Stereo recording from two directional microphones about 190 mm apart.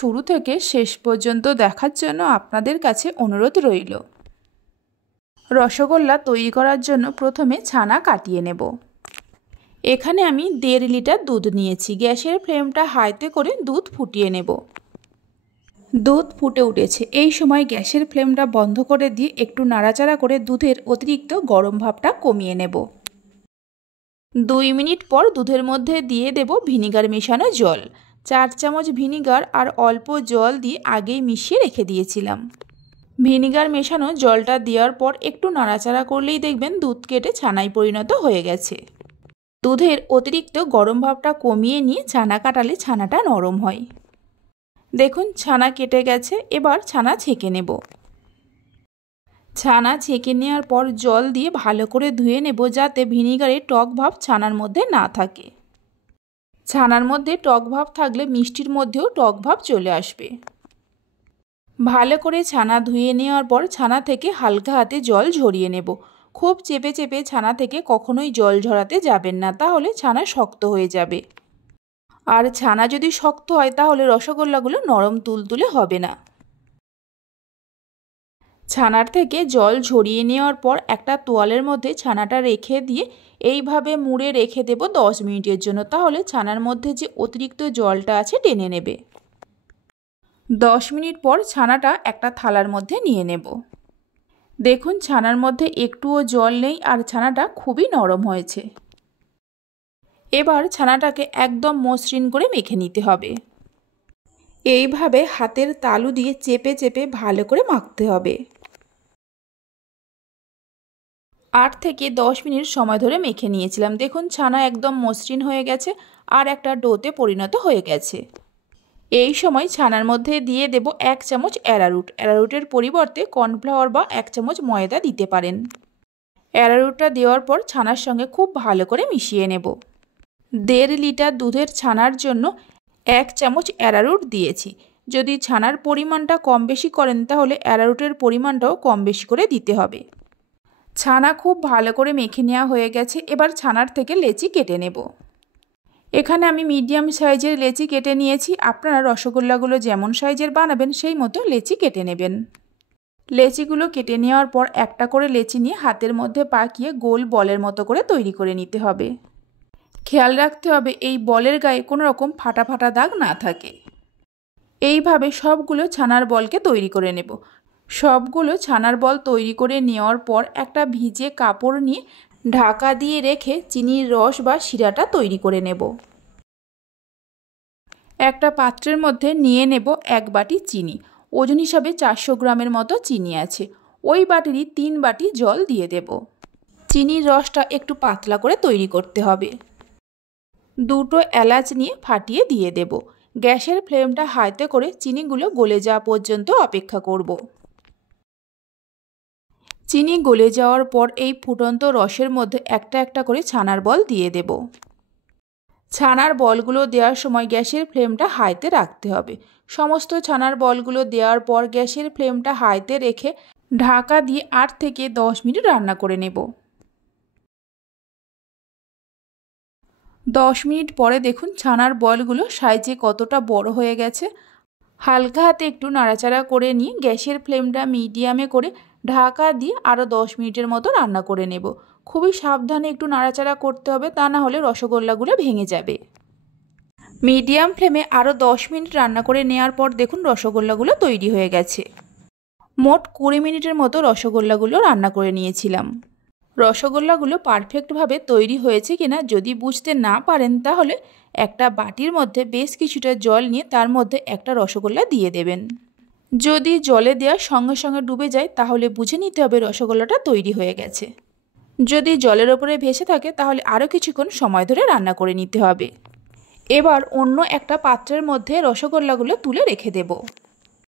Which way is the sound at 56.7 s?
35° right (ahead or behind).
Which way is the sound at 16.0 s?
35° right (ahead or behind).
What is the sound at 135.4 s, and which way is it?
A woman's voice, 40° right (ahead or behind).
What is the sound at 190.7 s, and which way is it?
A woman's voice, 40° right (ahead or behind).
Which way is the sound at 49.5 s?
35° right (ahead or behind).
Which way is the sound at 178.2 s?
40° right (ahead or behind).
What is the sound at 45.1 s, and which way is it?
A woman's voice, 35° right (ahead or behind).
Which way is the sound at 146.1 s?
40° right (ahead or behind).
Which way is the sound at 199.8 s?
40° right (ahead or behind).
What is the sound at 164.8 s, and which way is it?
Speech, 35° right (ahead or behind).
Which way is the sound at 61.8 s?
35° right (ahead or behind).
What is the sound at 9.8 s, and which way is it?
A woman's voice, 35° right (ahead or behind).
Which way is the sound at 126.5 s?
40° right (ahead or behind).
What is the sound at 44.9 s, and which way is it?
Speech, 30° right (ahead or behind).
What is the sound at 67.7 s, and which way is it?
A woman's voice, 35° right (ahead or behind).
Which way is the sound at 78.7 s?
35° right (ahead or behind).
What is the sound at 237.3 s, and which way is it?
Speech, 45° right (ahead or behind).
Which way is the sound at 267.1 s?
20° right (ahead or behind).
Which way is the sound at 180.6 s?
40° right (ahead or behind).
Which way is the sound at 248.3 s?
40° right (ahead or behind).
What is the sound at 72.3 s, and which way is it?
A woman's voice, 40° right (ahead or behind).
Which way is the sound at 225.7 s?
35° right (ahead or behind).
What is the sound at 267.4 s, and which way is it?
Speech, 40° right (ahead or behind).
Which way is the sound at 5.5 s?
40° right (ahead or behind).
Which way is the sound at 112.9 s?
30° right (ahead or behind).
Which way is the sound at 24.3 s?
40° right (ahead or behind).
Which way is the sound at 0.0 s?
35° right (ahead or behind).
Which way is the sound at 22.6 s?
35° right (ahead or behind).